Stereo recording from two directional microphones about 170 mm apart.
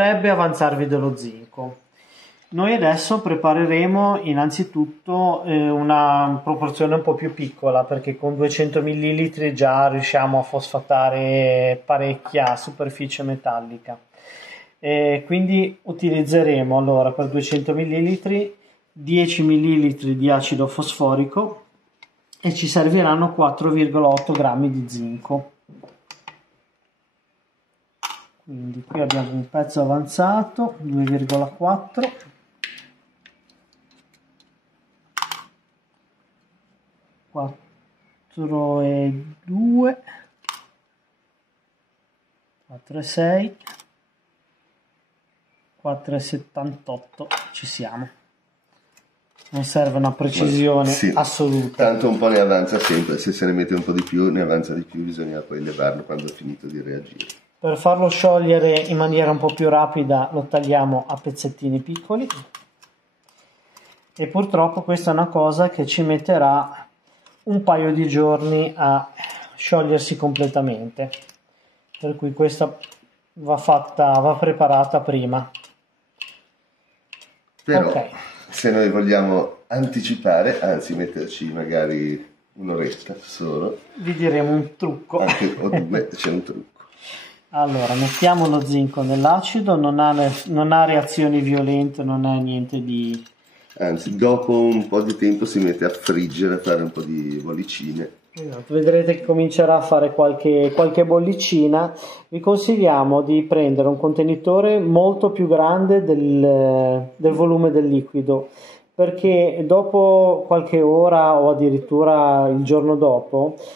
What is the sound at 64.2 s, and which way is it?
Speech, 25° right (ahead or behind).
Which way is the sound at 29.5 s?
20° right (ahead or behind).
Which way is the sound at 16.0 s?
30° right (ahead or behind).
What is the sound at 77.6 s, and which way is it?
Speech, 90° right.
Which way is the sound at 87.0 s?
35° right (ahead or behind).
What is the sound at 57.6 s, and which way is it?
Speech, 30° right (ahead or behind).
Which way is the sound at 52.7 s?
65° right (ahead or behind).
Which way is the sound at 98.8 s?
35° right (ahead or behind).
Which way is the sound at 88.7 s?
40° right (ahead or behind).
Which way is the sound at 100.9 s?
20° right (ahead or behind).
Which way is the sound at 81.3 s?
40° right (ahead or behind).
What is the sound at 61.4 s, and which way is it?
Speech, 40° right (ahead or behind).